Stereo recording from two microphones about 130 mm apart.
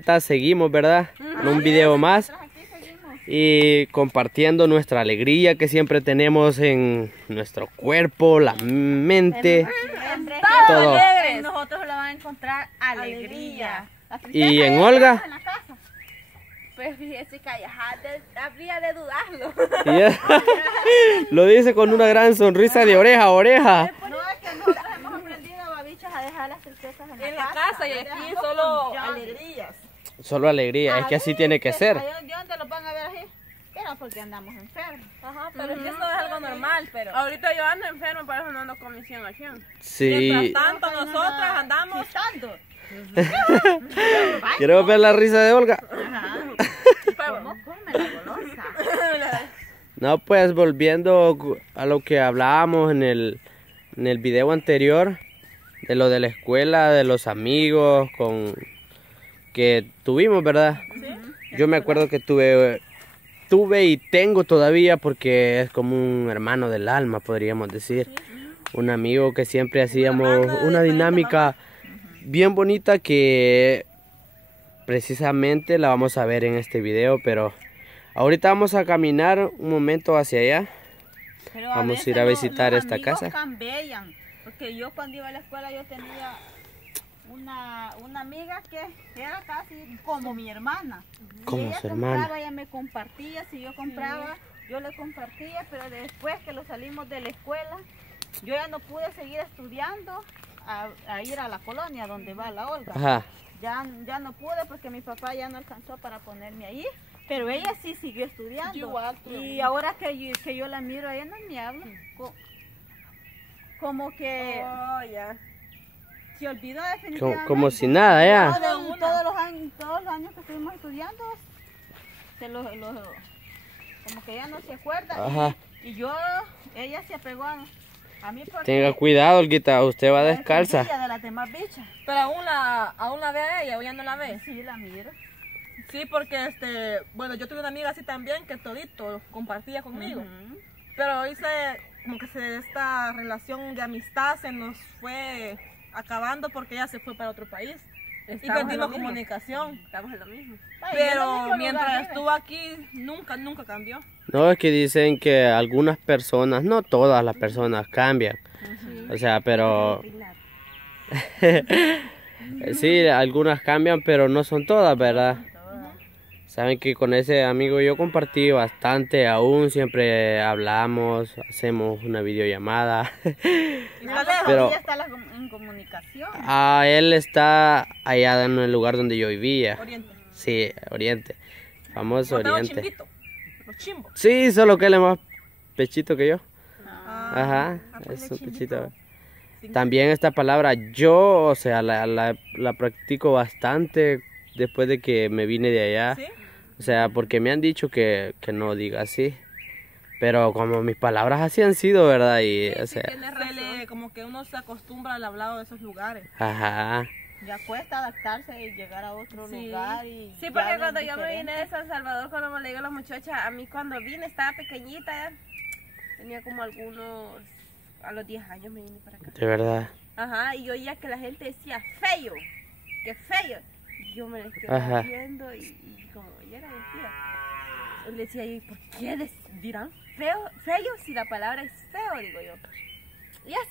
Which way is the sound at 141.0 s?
5° right (ahead or behind).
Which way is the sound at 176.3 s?
Centre (ahead or behind).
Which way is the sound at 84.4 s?
Centre (ahead or behind).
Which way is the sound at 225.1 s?
Centre (ahead or behind).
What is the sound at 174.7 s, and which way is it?
Speech, 25° left (ahead or behind).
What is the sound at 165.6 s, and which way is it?
Insect, 15° left (ahead or behind).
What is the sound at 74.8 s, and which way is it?
Speech, centre (ahead or behind).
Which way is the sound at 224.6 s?
10° right (ahead or behind).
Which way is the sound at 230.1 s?
15° left (ahead or behind).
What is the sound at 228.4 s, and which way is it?
A woman's voice, centre (ahead or behind).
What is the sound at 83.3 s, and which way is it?
Speech, 15° left (ahead or behind).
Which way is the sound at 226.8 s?
90° left.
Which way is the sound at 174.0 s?
5° left (ahead or behind).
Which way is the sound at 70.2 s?
25° right (ahead or behind).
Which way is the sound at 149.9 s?
15° right (ahead or behind).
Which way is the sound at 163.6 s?
Centre (ahead or behind).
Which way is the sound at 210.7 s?
15° right (ahead or behind).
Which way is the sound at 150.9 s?
Centre (ahead or behind).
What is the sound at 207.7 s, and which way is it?
Speech, 25° left (ahead or behind).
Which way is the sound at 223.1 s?
5° left (ahead or behind).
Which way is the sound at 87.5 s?
Centre (ahead or behind).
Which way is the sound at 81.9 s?
Centre (ahead or behind).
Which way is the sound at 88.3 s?
15° left (ahead or behind).